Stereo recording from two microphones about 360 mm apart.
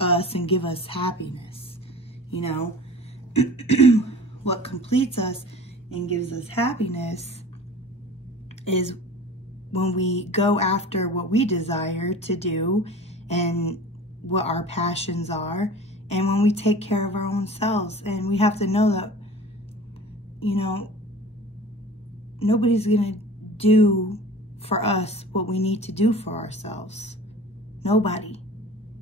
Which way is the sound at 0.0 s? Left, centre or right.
Centre.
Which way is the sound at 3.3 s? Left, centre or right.
Centre.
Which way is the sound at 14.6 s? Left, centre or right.
Centre.